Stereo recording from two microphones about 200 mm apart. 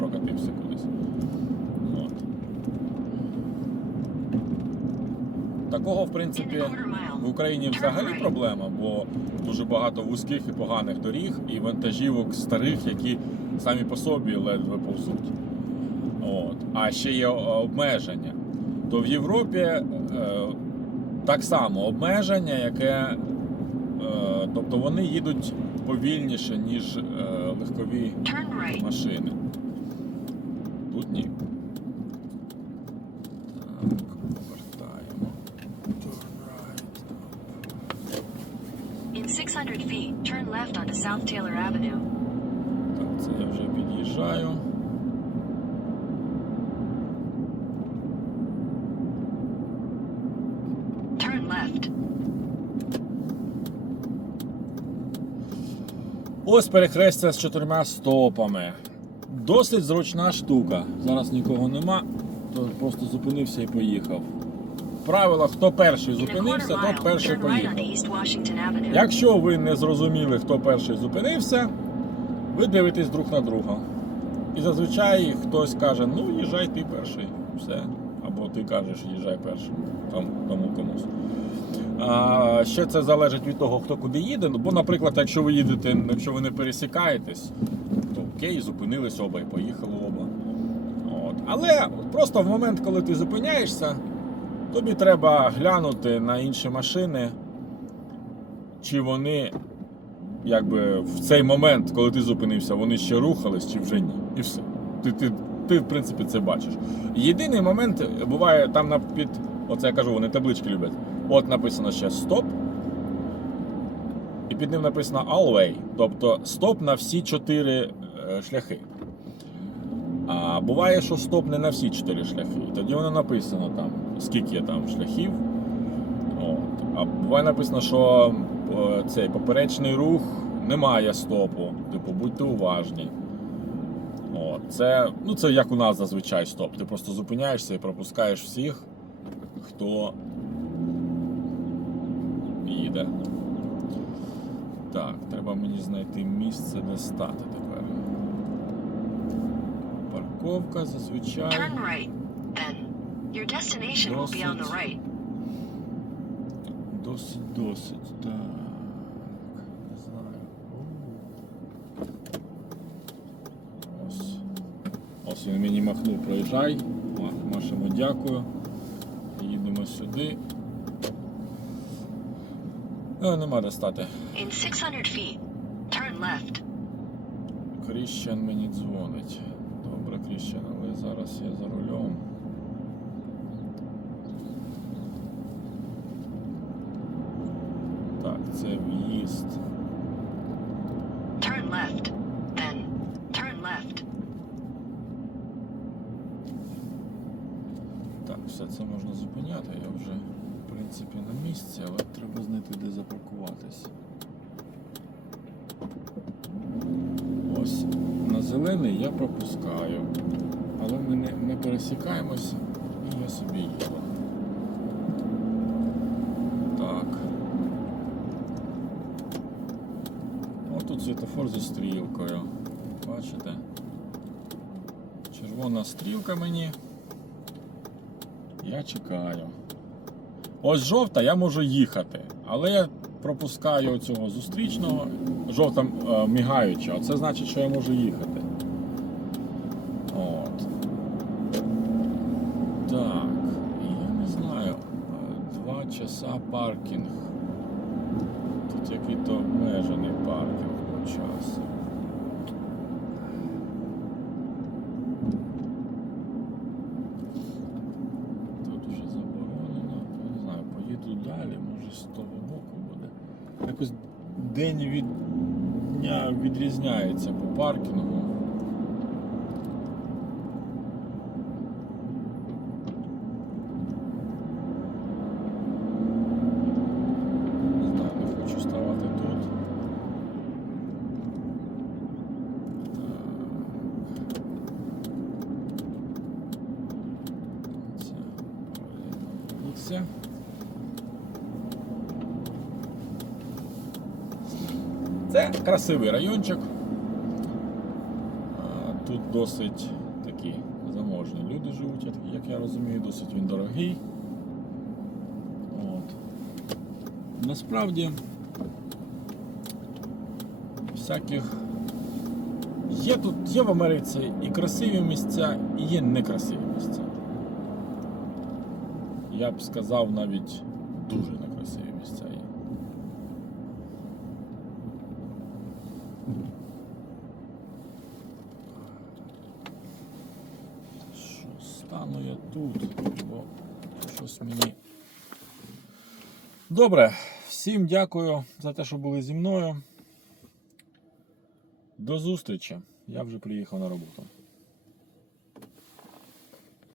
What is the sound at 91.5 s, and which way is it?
Speech, 20° right (ahead or behind).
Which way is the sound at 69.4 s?
20° right (ahead or behind).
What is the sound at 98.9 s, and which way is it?
Speech, 15° right (ahead or behind).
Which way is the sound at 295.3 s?
15° right (ahead or behind).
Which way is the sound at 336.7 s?
15° right (ahead or behind).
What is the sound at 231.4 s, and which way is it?
Speech, 20° right (ahead or behind).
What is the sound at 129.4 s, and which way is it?
A man's voice, 15° right (ahead or behind).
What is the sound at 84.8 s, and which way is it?
Speech, 20° right (ahead or behind).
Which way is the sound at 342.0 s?
15° right (ahead or behind).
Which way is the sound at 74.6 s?
20° right (ahead or behind).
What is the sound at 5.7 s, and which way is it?
Speech, 20° right (ahead or behind).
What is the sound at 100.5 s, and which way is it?
Speech, 20° right (ahead or behind).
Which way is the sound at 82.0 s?
15° right (ahead or behind).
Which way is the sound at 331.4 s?
30° right (ahead or behind).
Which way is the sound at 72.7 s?
20° right (ahead or behind).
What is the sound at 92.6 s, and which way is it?
Speech, 20° right (ahead or behind).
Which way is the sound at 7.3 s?
20° right (ahead or behind).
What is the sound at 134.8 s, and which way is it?
A man's voice, 20° right (ahead or behind).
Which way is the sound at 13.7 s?
25° right (ahead or behind).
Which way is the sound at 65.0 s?
25° right (ahead or behind).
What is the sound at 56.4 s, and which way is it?
A man's voice, 20° right (ahead or behind).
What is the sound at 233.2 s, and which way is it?
Speech, 20° right (ahead or behind).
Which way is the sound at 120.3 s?
20° right (ahead or behind).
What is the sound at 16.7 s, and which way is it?
Speech, 20° right (ahead or behind).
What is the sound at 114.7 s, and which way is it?
Speech, 20° right (ahead or behind).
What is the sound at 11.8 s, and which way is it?
Speech, 20° right (ahead or behind).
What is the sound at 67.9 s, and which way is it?
Speech, 5° left (ahead or behind).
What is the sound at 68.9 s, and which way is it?
A man's voice, 20° right (ahead or behind).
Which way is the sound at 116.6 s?
20° right (ahead or behind).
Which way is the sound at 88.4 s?
25° right (ahead or behind).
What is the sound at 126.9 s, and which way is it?
A man's voice, 20° right (ahead or behind).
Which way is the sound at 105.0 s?
20° right (ahead or behind).